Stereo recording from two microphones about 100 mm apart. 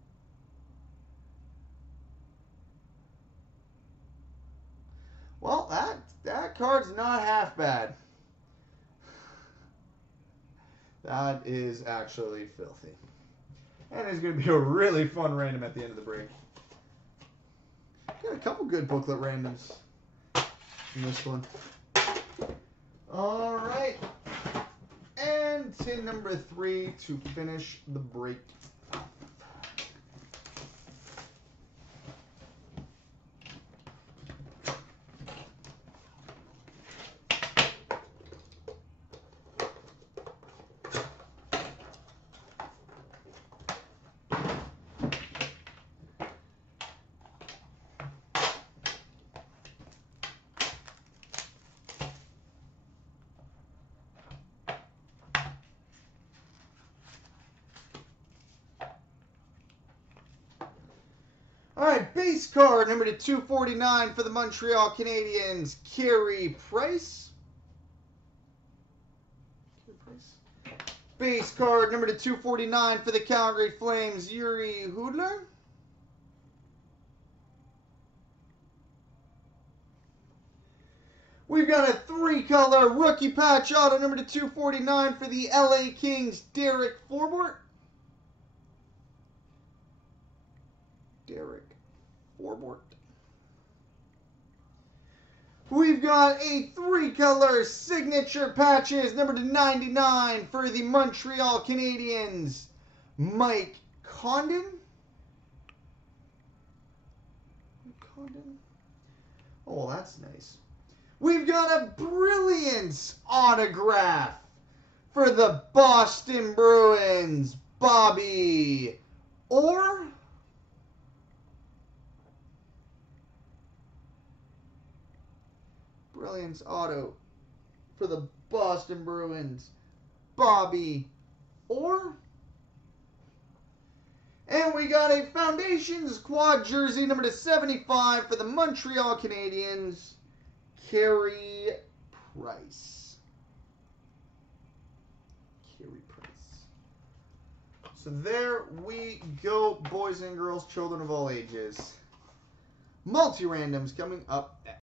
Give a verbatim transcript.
Well, that, that card's not half bad. That is actually filthy. And it's going to be a really fun random at the end of the break. Got a couple good booklet randoms in this one. All right. And tin number three to finish the break. All right, base card number to two forty-nine for the Montreal Canadiens, Carey Price. Price. Base card number to two forty-nine for the Calgary Flames, Yuri Hudler. We've got a three-color rookie patch auto number to two forty-nine for the L A Kings, Derek Forbort. Derek Forbort. We've got a three-color signature patches, number to ninety-nine for the Montreal Canadiens, Mike Condon. Condon. Oh, that's nice. We've got a Brilliance autograph for the Boston Bruins, Bobby Orr. Brilliance auto for the Boston Bruins, Bobby Orr. And we got a Foundations quad jersey number to seventy-five for the Montreal Canadiens, Carey Price. Carey Price. So there we go, boys and girls, children of all ages. Multi-randoms coming up next.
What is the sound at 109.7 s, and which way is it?
A man's voice, 30° right (ahead or behind).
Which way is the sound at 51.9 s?
20° right (ahead or behind).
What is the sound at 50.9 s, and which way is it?
Typewriter, 15° right (ahead or behind).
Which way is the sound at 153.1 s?
40° right (ahead or behind).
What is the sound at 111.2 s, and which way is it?
Speech, 35° right (ahead or behind).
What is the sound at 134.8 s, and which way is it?
A man's voice, 25° right (ahead or behind).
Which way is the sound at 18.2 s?
40° right (ahead or behind).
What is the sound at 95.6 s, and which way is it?
A man's voice, 35° right (ahead or behind).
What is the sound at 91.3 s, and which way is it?
A man's voice, 35° right (ahead or behind).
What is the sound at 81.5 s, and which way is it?
A man's voice, 30° right (ahead or behind).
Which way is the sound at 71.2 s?
25° right (ahead or behind).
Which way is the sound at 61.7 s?
25° right (ahead or behind).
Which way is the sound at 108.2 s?
35° right (ahead or behind).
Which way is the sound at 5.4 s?
35° right (ahead or behind).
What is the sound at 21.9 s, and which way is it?
Music, 30° right (ahead or behind).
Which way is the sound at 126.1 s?
35° right (ahead or behind).